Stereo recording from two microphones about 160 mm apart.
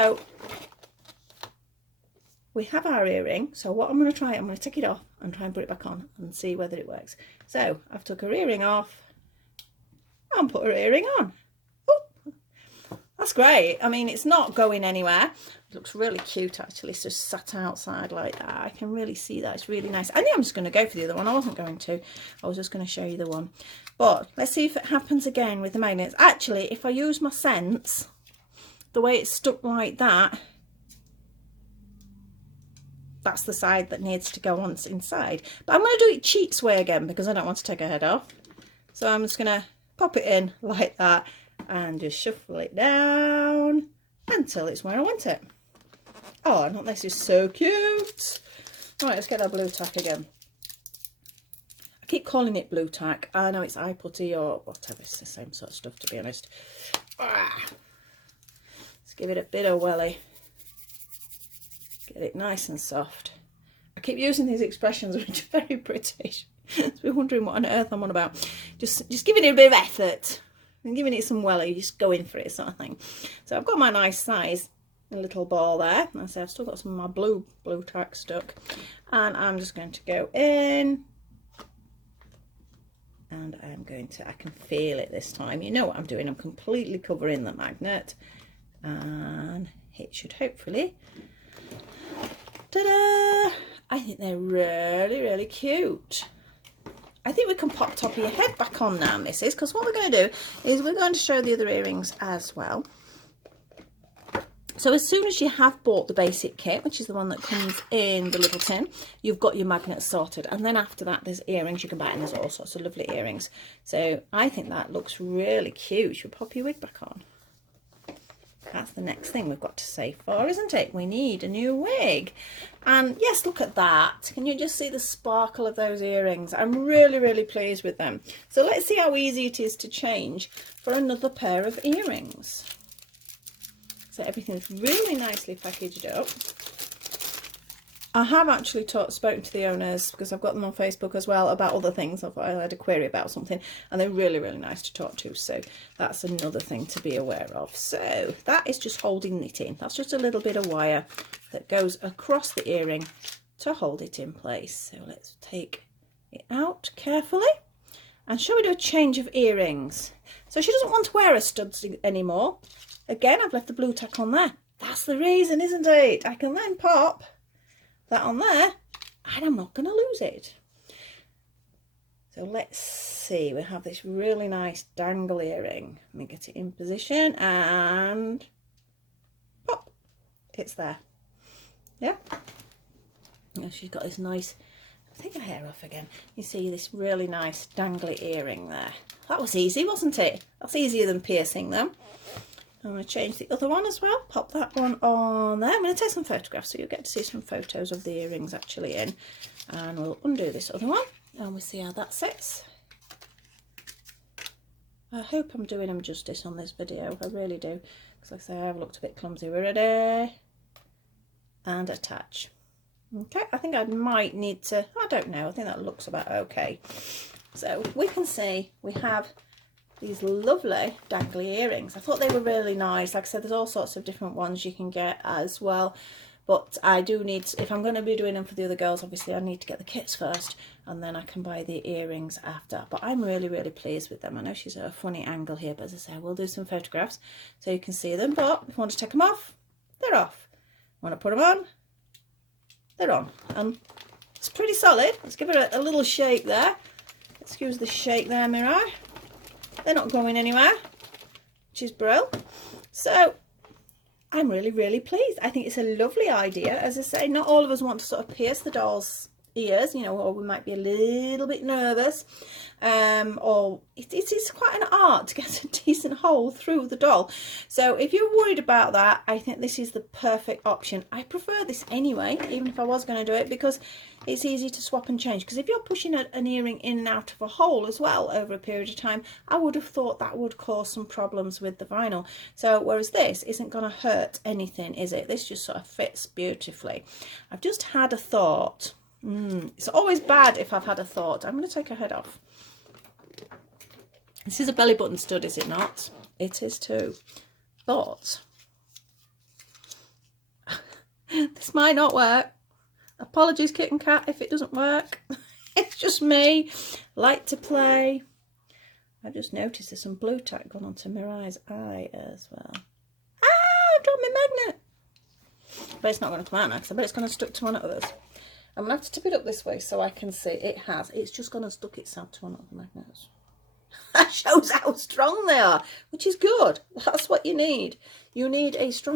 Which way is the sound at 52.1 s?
35° right (ahead or behind).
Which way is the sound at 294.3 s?
40° right (ahead or behind).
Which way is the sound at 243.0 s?
40° right (ahead or behind).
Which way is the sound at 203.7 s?
20° right (ahead or behind).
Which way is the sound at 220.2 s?
30° right (ahead or behind).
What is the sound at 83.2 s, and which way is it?
Speech, 45° right (ahead or behind).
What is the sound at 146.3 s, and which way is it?
Speech, 30° right (ahead or behind).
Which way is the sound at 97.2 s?
40° right (ahead or behind).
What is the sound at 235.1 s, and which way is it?
Speech, 40° right (ahead or behind).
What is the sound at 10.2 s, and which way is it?
Speech, 45° right (ahead or behind).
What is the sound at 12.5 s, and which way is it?
Speech, 45° right (ahead or behind).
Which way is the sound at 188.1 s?
30° right (ahead or behind).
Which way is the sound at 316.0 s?
40° right (ahead or behind).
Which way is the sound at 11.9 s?
50° right (ahead or behind).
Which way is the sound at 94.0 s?
35° right (ahead or behind).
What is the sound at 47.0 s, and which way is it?
Speech, 45° right (ahead or behind).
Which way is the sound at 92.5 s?
40° right (ahead or behind).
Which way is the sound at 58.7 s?
35° right (ahead or behind).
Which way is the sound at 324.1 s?
25° right (ahead or behind).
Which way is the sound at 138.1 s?
35° right (ahead or behind).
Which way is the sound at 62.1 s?
40° right (ahead or behind).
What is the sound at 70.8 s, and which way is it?
Speech, 45° right (ahead or behind).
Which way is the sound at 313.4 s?
40° right (ahead or behind).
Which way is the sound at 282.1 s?
40° right (ahead or behind).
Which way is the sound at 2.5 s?
45° right (ahead or behind).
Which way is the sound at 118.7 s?
50° right (ahead or behind).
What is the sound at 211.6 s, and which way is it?
Speech, 40° right (ahead or behind).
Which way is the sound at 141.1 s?
50° right (ahead or behind).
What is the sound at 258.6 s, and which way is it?
Speech, 35° right (ahead or behind).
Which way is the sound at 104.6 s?
30° right (ahead or behind).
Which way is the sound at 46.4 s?
45° right (ahead or behind).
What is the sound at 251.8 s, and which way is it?
Speech, 45° right (ahead or behind).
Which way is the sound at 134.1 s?
35° right (ahead or behind).